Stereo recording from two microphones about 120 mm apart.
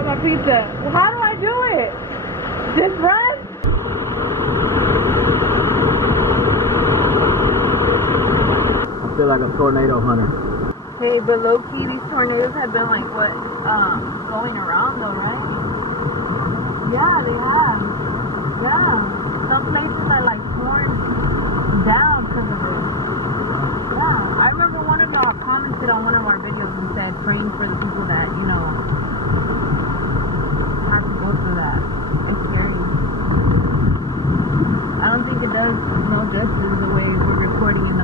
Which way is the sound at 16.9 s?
40° right (ahead or behind).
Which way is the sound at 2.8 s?
25° left (ahead or behind).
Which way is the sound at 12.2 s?
25° left (ahead or behind).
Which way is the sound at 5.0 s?
20° left (ahead or behind).